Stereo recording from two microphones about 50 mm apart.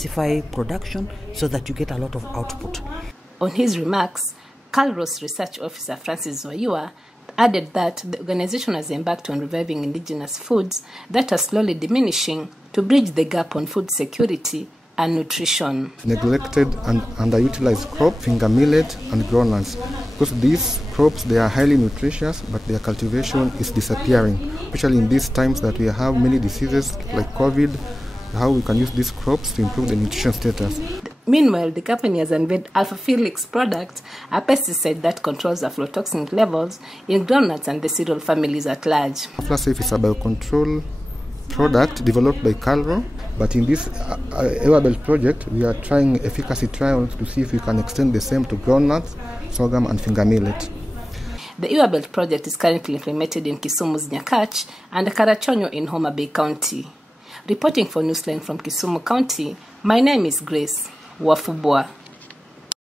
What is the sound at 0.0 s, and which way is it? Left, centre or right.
Speech, centre.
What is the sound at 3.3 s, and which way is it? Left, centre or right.
A woman's voice, centre.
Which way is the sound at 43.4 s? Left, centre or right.
Centre.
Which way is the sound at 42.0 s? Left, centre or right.
Centre.